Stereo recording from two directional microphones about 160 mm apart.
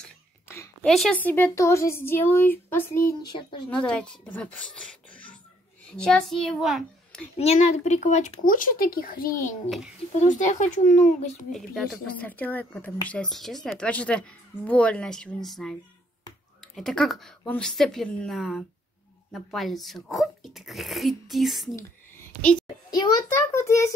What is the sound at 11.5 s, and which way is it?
Speech, centre (ahead or behind).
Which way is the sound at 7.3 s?
45° left (ahead or behind).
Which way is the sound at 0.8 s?
Centre (ahead or behind).